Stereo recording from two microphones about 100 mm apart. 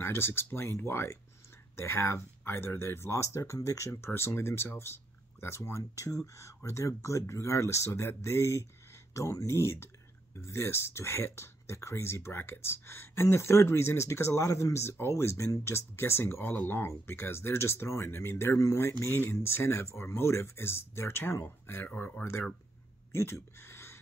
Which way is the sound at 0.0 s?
25° left (ahead or behind).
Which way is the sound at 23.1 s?
25° left (ahead or behind).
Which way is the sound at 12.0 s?
25° left (ahead or behind).